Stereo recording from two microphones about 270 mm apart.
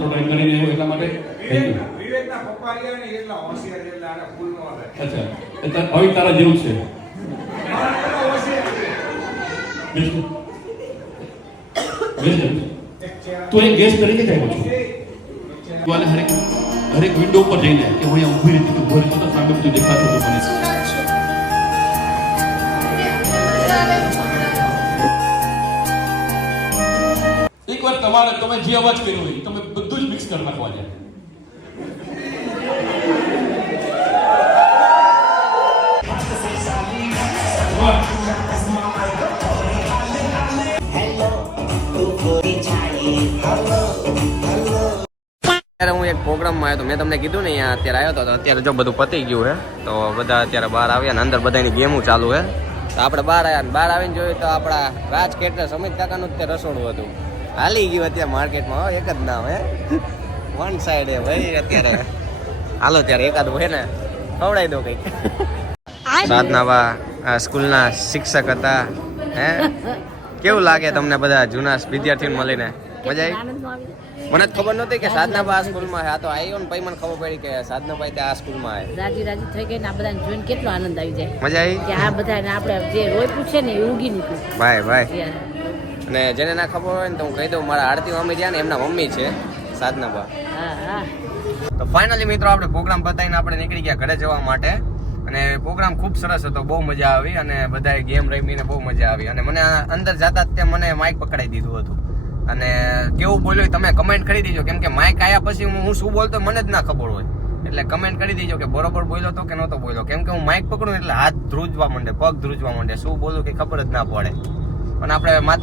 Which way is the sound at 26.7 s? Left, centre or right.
Centre.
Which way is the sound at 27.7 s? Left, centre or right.
Centre.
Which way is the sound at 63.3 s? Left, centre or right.
Centre.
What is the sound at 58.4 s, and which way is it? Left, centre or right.
Speech, centre.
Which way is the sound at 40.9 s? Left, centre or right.
Centre.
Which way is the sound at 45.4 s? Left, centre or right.
Centre.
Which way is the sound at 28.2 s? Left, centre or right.
Centre.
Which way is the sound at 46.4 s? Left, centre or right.
Centre.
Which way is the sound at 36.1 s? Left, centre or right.
Centre.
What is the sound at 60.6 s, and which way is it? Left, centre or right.
Speech, centre.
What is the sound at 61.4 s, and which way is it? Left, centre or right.
Speech, right.